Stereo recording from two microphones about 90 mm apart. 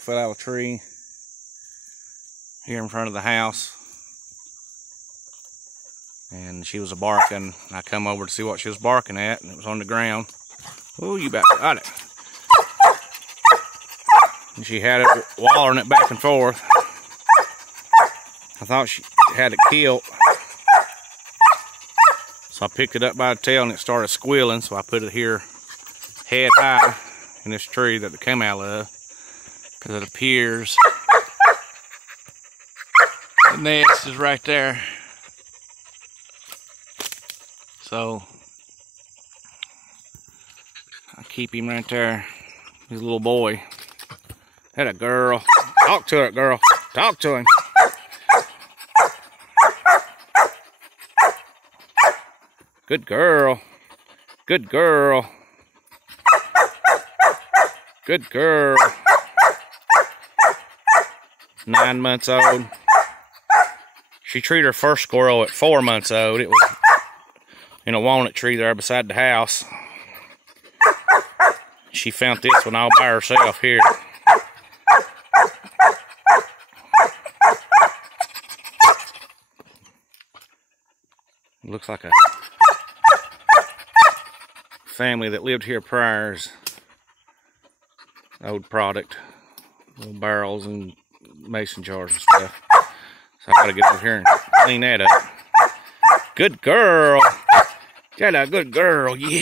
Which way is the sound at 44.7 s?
15° right (ahead or behind).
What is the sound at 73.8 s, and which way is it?
Dog, 5° left (ahead or behind).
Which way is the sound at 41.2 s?
5° right (ahead or behind).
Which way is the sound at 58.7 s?
Centre (ahead or behind).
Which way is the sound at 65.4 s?
5° left (ahead or behind).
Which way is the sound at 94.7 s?
10° right (ahead or behind).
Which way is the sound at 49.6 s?
Centre (ahead or behind).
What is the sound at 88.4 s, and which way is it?
Speech, 15° left (ahead or behind).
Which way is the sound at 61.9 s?
20° right (ahead or behind).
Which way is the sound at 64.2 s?
10° right (ahead or behind).